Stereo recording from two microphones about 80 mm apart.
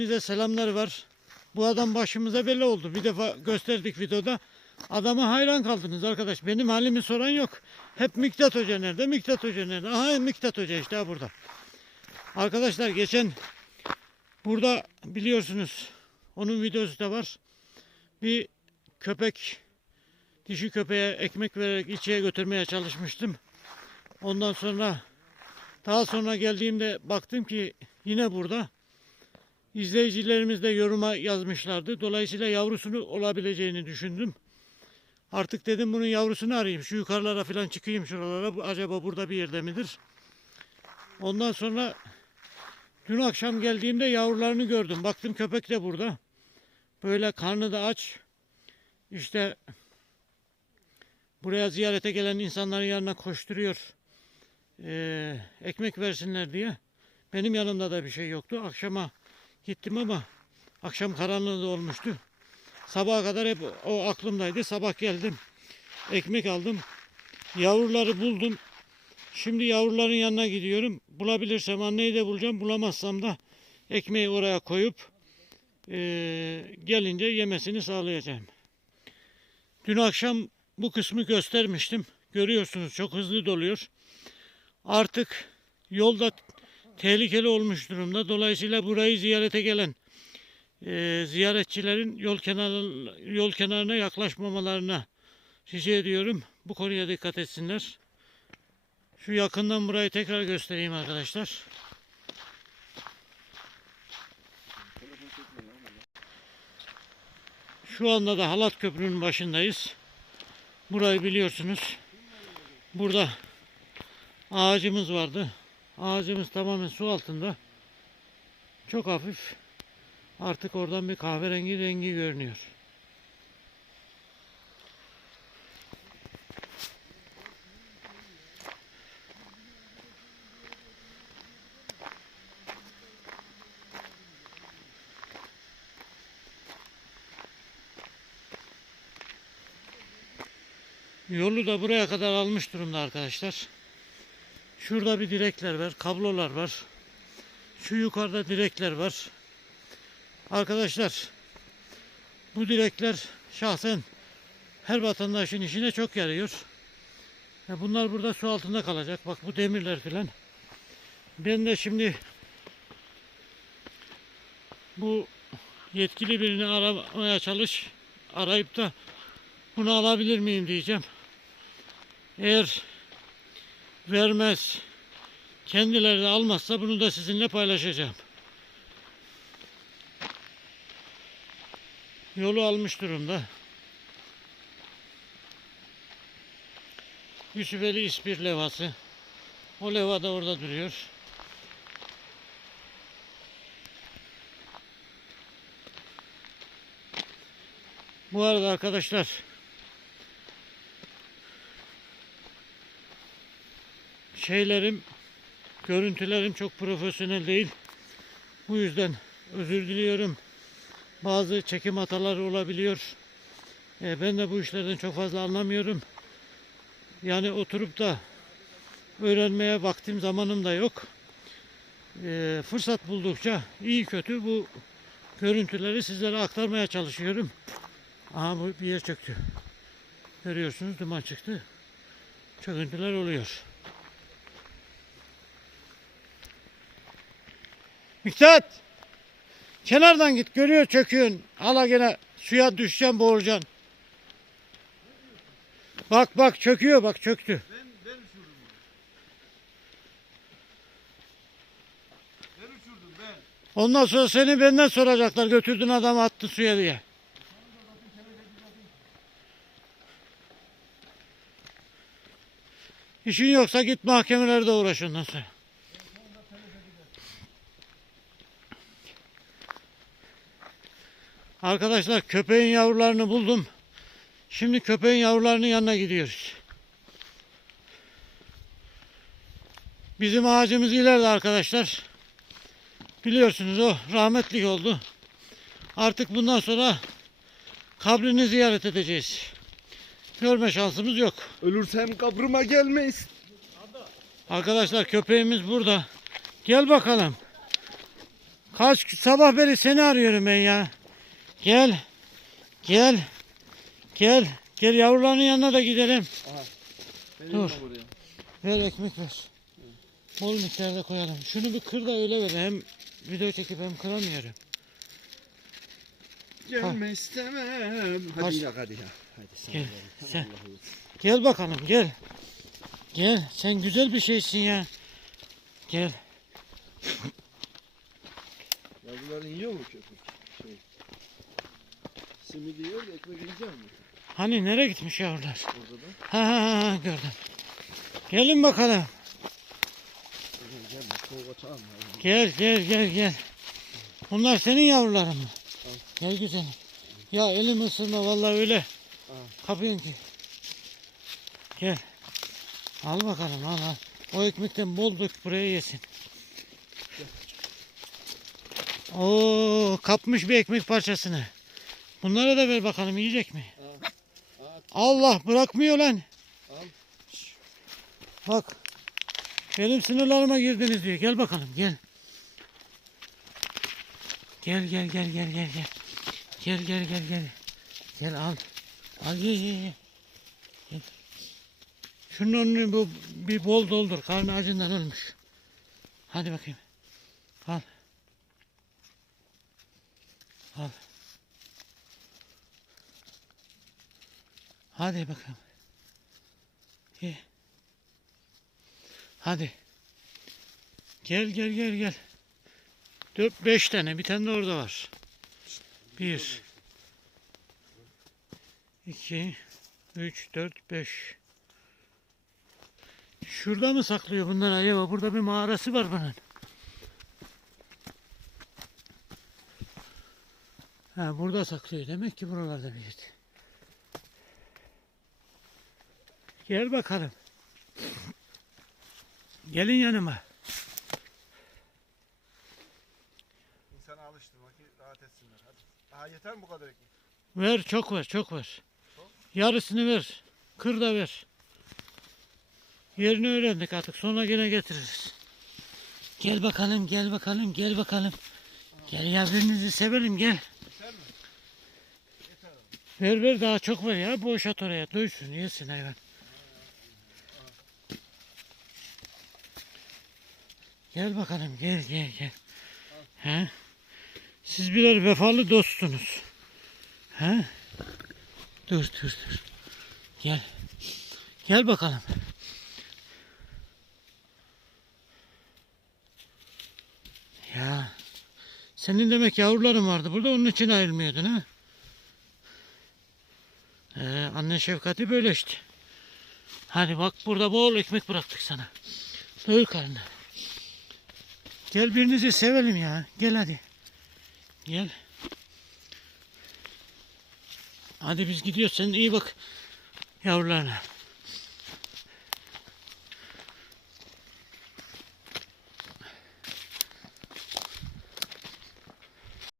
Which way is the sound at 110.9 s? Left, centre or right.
Centre.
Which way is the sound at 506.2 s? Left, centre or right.
Centre.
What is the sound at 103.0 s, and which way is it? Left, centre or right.
Walk, right.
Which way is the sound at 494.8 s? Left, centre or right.
Centre.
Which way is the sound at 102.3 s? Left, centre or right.
Right.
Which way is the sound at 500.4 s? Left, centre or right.
Right.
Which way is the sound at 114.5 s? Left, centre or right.
Centre.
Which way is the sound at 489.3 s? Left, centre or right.
Right.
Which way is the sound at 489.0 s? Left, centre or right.
Right.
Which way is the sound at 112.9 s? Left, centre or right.
Centre.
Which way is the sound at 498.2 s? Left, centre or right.
Right.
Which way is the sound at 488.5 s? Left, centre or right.
Right.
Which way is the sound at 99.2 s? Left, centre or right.
Centre.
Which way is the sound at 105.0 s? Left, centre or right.
Centre.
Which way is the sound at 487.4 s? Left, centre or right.
Centre.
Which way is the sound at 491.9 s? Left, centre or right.
Right.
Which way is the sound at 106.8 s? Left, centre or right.
Right.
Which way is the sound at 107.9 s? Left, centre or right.
Centre.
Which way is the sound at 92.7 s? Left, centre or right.
Centre.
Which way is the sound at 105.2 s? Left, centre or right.
Right.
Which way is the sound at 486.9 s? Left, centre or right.
Centre.